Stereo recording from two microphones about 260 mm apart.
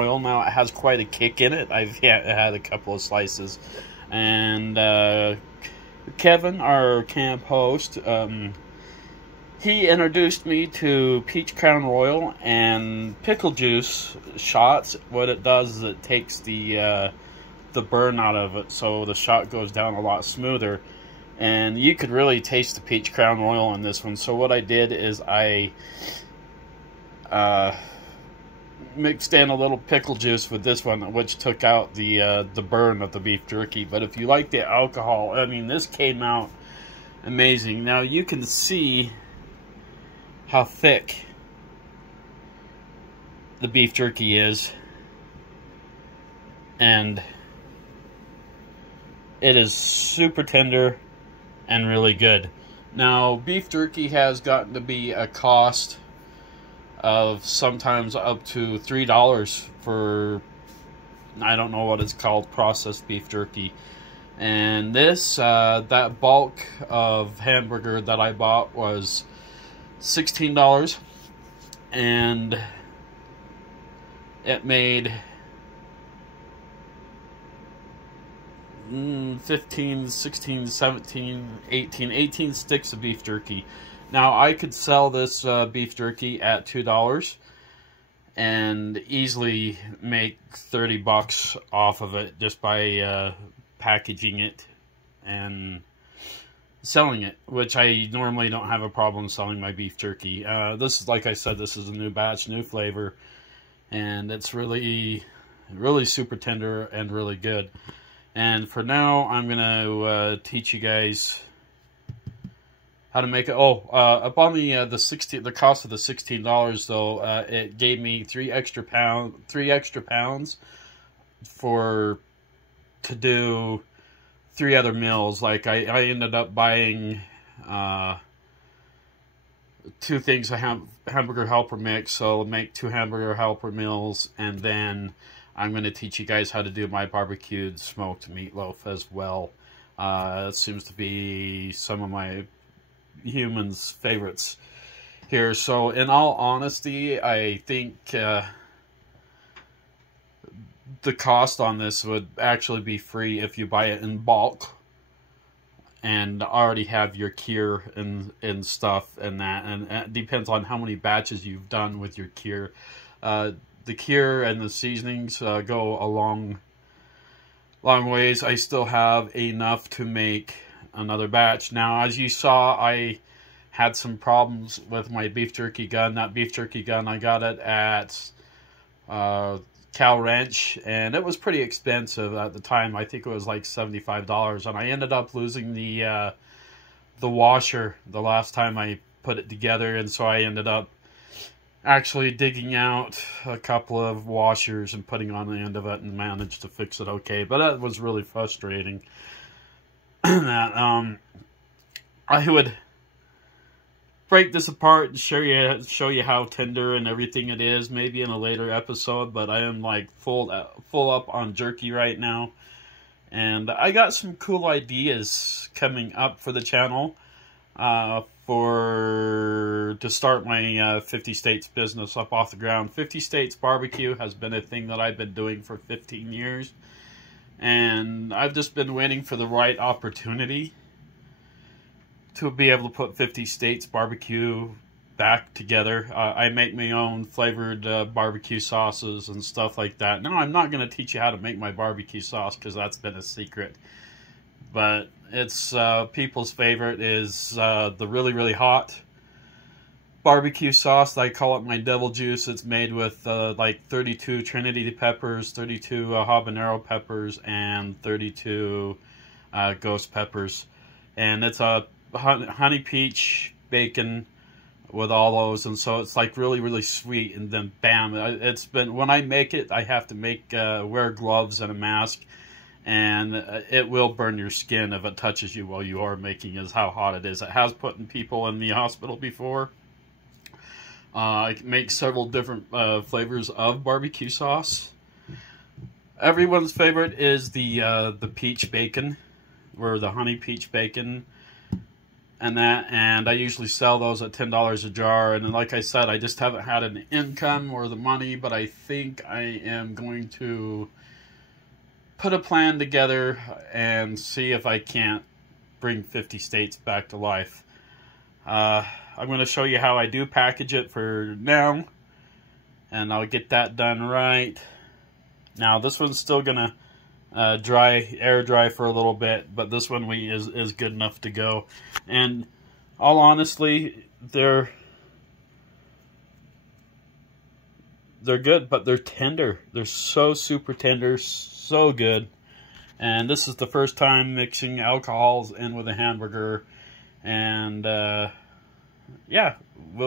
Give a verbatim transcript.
oil now. It has quite a kick in it. I've had a couple of slices. And uh, Kevin, our camp host, um, he introduced me to Peach Crown Royal and pickle juice shots. What it does is it takes the uh, the burn out of it, so the shot goes down a lot smoother. And you could really taste the Peach Crown Royal in this one. So what I did is I uh, mixed in a little pickle juice with this one, which took out the uh, the burn of the beef jerky. But if you like the alcohol, I mean, this came out amazing. Now you can see how thick the beef jerky is, and it is super tender and really good. Now, beef jerky has gotten to be a cost of sometimes up to three dollars for, I don't know what it's called, processed beef jerky. And this, uh, that bulk of hamburger that I bought was sixteen dollars. And it made fifteen, sixteen, seventeen, eighteen, eighteen sticks of beef jerky. Now, I could sell this uh, beef jerky at two dollars and easily make thirty bucks off of it just by uh, packaging it and selling it, which I normally don't have a problem selling my beef jerky. Uh, this is, like I said, this is a new batch, new flavor, and it's really, really super tender and really good. And for now, I'm going to uh, teach you guys how to make it. Oh, uh, up on the uh, the sixty, the cost of the sixteen dollars though, uh, it gave me three extra pound, three extra pounds for to do three other meals. Like I, I ended up buying uh, two things of ham hamburger helper mix, so I'll make two hamburger helper meals, and then I'm going to teach you guys how to do my barbecued smoked meatloaf as well. Uh, it seems to be some of my humans' favorites here. So, in all honesty, I think uh, the cost on this would actually be free if you buy it in bulk and already have your cure and, and stuff and that. And, and it depends on how many batches you've done with your cure. Uh, The cure and the seasonings uh, go a long, long ways. I still have enough to make another batch. Now, as you saw, I had some problems with my beef jerky gun. That beef jerky gun, I got it at uh, cow wrench, and it was pretty expensive at the time. I think it was like seventy-five dollars, and I ended up losing the uh, the washer the last time I put it together, and so I ended up actually digging out a couple of washers and putting on the end of it and managed to fix it okay. But that was really frustrating. that um, I would break this apart and show you show you how tender and everything it is, maybe in a later episode. But I am like full uh, full up on jerky right now, and I got some cool ideas coming up for the channel. Uh, for to start my uh, fifty States business up off the ground. fifty States Barbecue has been a thing that I've been doing for fifteen years. And I've just been waiting for the right opportunity to be able to put fifty States Barbecue back together. Uh, I make my own flavored uh, barbecue sauces and stuff like that. Now, I'm not going to teach you how to make my barbecue sauce because that's been a secret. But it's uh, people's favorite is uh, the really, really hot barbecue sauce. I call it my devil juice. It's made with uh, like thirty-two Trinity peppers, thirty-two uh, habanero peppers, and thirty-two uh, ghost peppers. And it's a honey peach bacon with all those, and so it's like really, really sweet. And then bam, it's been, when I make it, I have to make uh, wear gloves and a mask. And it will burn your skin if it touches you while you are making is how hot it is. It has put people in the hospital before. Uh, I make several different uh, flavors of barbecue sauce. Everyone's favorite is the uh, the peach bacon, or the honey peach bacon, and that. And I usually sell those at ten dollars a jar. And then, like I said, I just haven't had an income or the money, but I think I am going to put a plan together and see if I can't bring fifty States back to life. Uh, I'm going to show you how I do package it for now, and I'll get that done right. Now, this one's still going to uh, dry, air dry for a little bit, but this one we is, is good enough to go. And all honestly, they're they're good, but they're tender. They're so super tender, so good. And this is the first time mixing alcohols in with a hamburger, and uh, yeah, we'll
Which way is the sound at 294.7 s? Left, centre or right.
Centre.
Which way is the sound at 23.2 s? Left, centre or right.
Centre.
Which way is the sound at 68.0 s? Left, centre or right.
Centre.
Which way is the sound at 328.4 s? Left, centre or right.
Centre.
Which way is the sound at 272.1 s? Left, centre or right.
Centre.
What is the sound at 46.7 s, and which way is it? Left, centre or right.
Speech, centre.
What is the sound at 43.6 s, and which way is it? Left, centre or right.
Speech, centre.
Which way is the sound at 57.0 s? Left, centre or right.
Centre.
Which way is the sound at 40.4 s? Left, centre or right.
Centre.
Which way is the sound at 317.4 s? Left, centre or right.
Centre.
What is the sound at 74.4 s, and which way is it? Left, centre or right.
Speech, centre.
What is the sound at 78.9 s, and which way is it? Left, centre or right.
Speech, centre.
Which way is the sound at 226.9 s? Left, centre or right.
Centre.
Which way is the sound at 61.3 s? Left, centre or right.
Centre.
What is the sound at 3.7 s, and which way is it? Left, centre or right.
Speech, centre.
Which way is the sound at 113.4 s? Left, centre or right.
Centre.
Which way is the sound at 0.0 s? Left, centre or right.
Centre.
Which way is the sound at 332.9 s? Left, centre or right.
Centre.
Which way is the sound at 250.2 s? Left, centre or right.
Centre.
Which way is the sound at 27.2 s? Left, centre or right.
Centre.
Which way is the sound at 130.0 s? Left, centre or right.
Centre.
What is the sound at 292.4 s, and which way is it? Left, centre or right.
Speech, centre.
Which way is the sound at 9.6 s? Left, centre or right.
Centre.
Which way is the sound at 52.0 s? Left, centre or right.
Centre.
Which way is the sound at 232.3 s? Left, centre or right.
Centre.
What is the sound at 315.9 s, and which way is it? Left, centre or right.
Speech, centre.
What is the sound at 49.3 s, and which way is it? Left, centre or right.
Speech, centre.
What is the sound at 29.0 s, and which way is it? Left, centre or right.
Speech, centre.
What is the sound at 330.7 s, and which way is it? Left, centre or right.
Speech, left.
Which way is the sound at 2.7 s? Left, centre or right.
Right.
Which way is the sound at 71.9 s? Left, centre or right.
Centre.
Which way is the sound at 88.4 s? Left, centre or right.
Centre.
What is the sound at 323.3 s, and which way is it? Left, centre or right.
Speech, centre.